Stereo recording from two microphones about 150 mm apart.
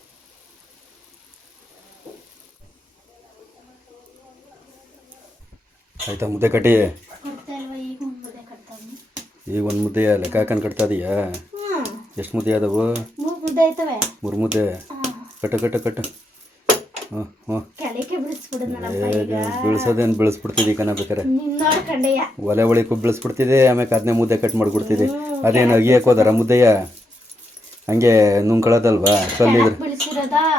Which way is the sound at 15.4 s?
15° right (ahead or behind).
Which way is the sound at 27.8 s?
20° right (ahead or behind).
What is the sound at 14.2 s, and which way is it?
Speech, 10° right (ahead or behind).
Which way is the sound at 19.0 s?
15° right (ahead or behind).